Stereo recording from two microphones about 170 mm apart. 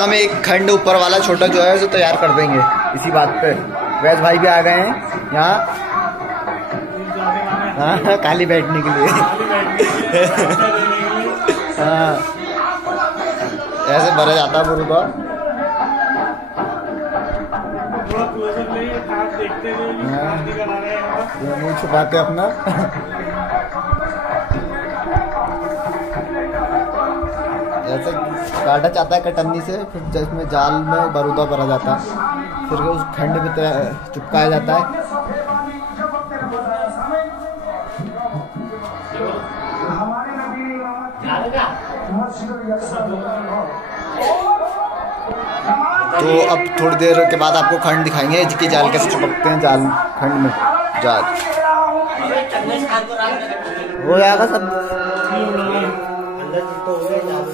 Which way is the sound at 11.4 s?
10° left (ahead or behind).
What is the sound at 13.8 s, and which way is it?
A man's voice, centre (ahead or behind).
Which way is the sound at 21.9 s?
15° left (ahead or behind).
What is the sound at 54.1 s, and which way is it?
Music, 10° left (ahead or behind).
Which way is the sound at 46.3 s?
5° left (ahead or behind).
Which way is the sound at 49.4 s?
15° left (ahead or behind).